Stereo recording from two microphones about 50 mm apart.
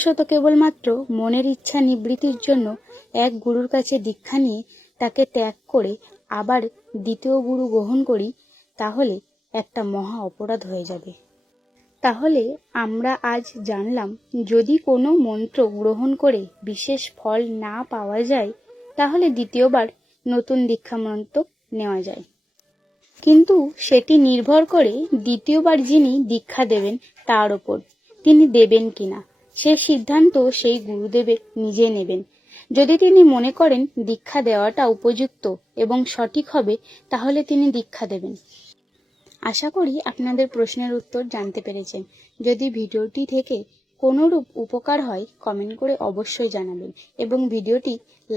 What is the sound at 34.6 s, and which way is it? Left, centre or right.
A woman's voice, centre.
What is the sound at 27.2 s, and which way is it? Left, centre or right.
A woman's voice, left.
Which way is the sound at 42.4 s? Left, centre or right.
Left.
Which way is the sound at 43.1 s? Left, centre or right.
Left.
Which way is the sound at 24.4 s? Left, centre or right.
Centre.